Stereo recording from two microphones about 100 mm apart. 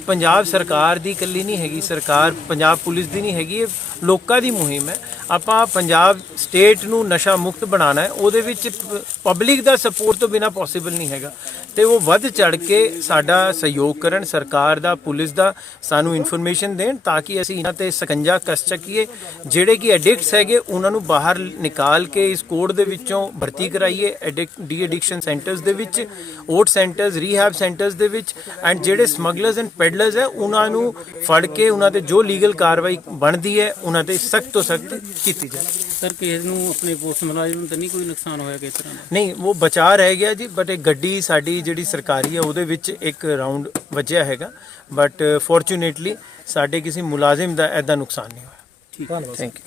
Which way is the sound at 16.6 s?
30° left (ahead or behind).